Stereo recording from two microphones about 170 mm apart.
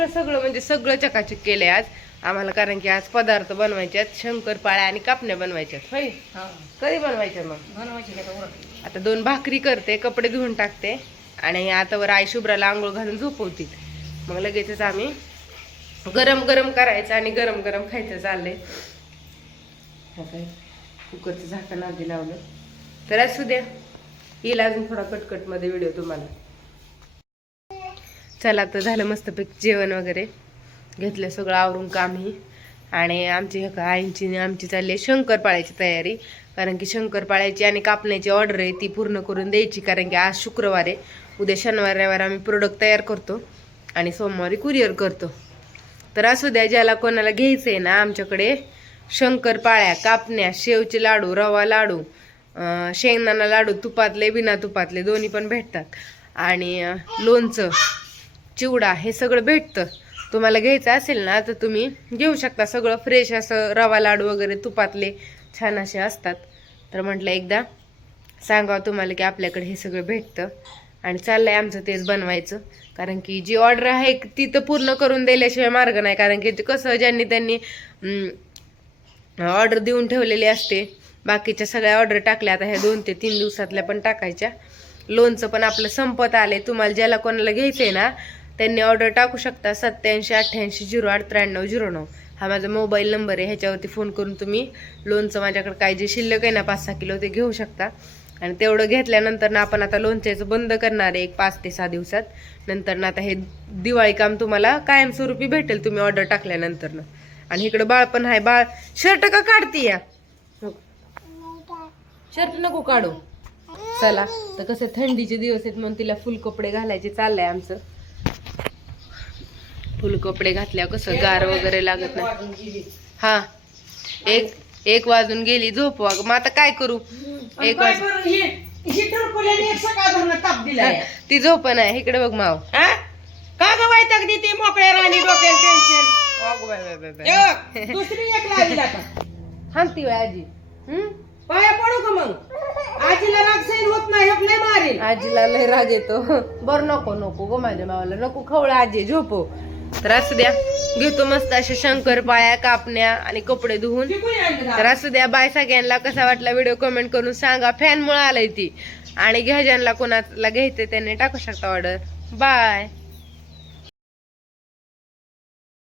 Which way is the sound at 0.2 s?
10° left (ahead or behind).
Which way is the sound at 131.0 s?
15° right (ahead or behind).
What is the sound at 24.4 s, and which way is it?
Speech, 5° right (ahead or behind).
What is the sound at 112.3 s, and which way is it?
A woman's voice, 35° right (ahead or behind).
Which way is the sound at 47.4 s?
10° right (ahead or behind).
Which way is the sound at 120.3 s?
20° right (ahead or behind).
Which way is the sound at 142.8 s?
20° left (ahead or behind).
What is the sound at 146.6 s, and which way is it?
A man's voice, centre (ahead or behind).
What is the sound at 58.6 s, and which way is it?
A woman's voice, 5° right (ahead or behind).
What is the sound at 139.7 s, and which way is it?
A woman's voice, 5° right (ahead or behind).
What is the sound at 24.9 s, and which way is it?
A woman's voice, 15° right (ahead or behind).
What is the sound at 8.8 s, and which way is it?
Speech, 5° left (ahead or behind).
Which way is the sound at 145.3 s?
15° right (ahead or behind).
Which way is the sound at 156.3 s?
10° right (ahead or behind).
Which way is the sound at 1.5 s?
5° right (ahead or behind).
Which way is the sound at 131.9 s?
Centre (ahead or behind).